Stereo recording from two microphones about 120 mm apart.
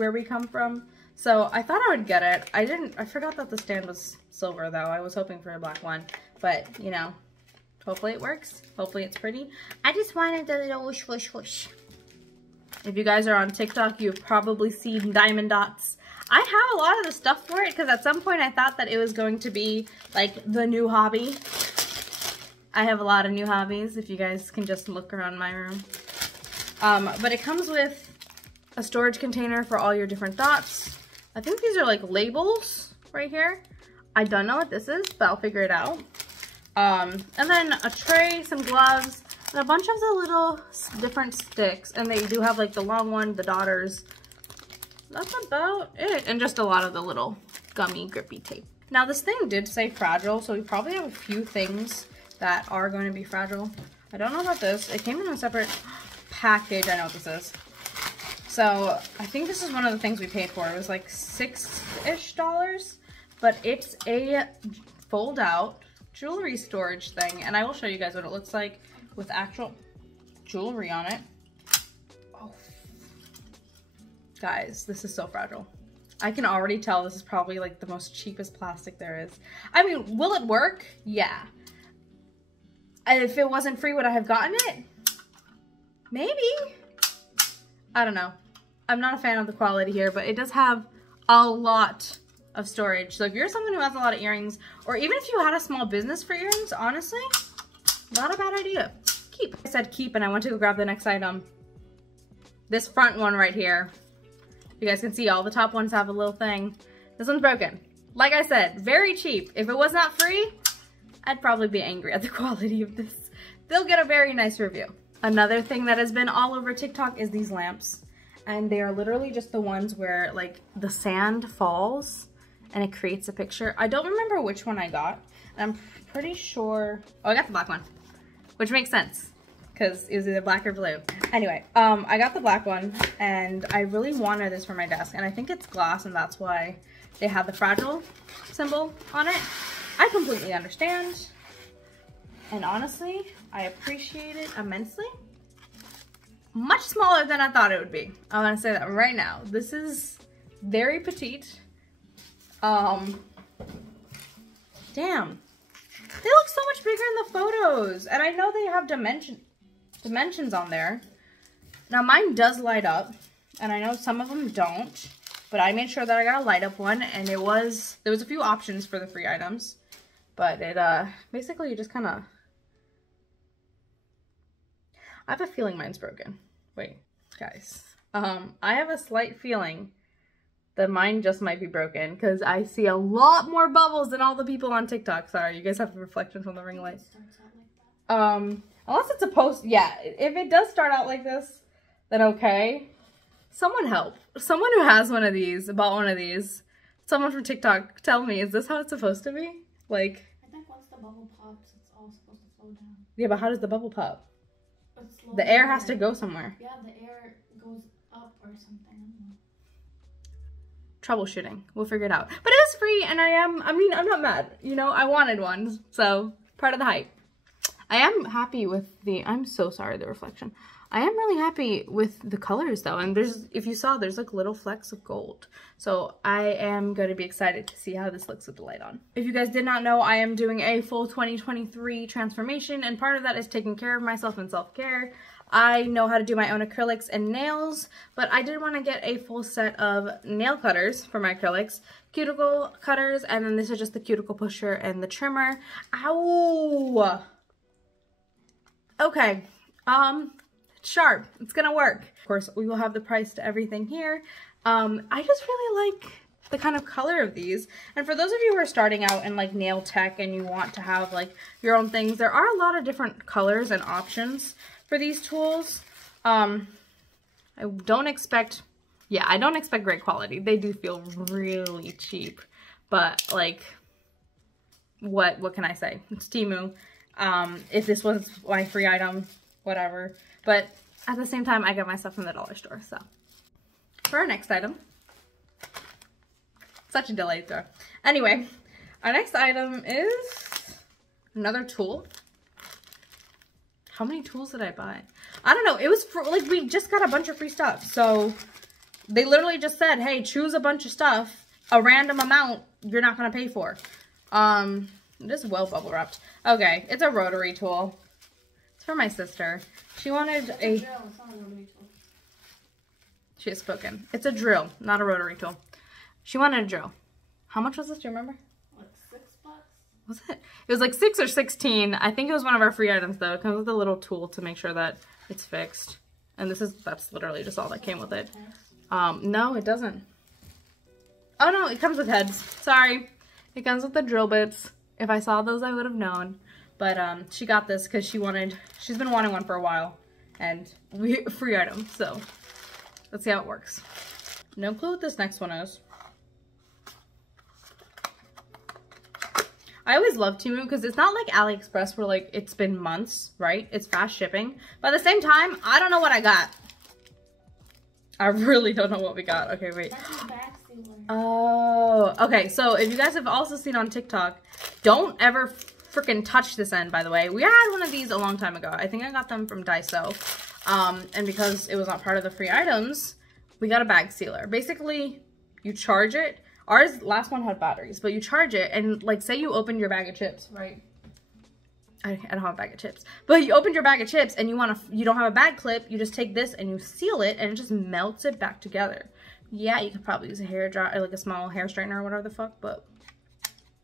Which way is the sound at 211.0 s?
5° right (ahead or behind).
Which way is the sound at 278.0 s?
10° right (ahead or behind).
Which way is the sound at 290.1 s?
20° right (ahead or behind).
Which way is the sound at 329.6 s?
10° left (ahead or behind).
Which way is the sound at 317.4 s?
Centre (ahead or behind).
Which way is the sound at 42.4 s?
5° right (ahead or behind).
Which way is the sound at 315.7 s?
Centre (ahead or behind).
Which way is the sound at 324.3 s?
10° right (ahead or behind).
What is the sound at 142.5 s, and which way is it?
A woman's voice, 15° right (ahead or behind).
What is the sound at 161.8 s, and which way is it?
Speech, 15° left (ahead or behind).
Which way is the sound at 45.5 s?
10° right (ahead or behind).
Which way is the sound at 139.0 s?
5° right (ahead or behind).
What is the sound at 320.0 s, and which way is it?
Speech, centre (ahead or behind).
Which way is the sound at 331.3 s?
Centre (ahead or behind).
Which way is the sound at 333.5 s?
5° left (ahead or behind).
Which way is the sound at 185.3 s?
Centre (ahead or behind).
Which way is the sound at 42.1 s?
5° left (ahead or behind).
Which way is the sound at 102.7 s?
5° right (ahead or behind).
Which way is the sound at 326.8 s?
Centre (ahead or behind).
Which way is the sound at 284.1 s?
5° right (ahead or behind).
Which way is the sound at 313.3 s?
5° right (ahead or behind).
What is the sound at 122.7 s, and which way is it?
A woman's voice, 5° left (ahead or behind).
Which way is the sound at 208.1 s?
90° right.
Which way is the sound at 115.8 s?
5° right (ahead or behind).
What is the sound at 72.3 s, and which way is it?
Music, 5° right (ahead or behind).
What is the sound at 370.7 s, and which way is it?
A woman's voice, 5° right (ahead or behind).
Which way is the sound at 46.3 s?
Centre (ahead or behind).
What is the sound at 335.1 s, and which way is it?
A woman's voice, 5° right (ahead or behind).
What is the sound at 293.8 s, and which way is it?
Speech, 10° right (ahead or behind).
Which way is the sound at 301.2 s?
5° right (ahead or behind).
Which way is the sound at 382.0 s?
Centre (ahead or behind).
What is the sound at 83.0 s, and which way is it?
A woman's voice, centre (ahead or behind).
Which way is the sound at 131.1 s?
25° right (ahead or behind).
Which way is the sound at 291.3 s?
Centre (ahead or behind).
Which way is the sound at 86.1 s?
Centre (ahead or behind).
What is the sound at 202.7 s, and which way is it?
Speech, centre (ahead or behind).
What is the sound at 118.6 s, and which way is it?
Speech, centre (ahead or behind).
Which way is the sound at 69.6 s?
Centre (ahead or behind).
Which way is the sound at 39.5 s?
25° right (ahead or behind).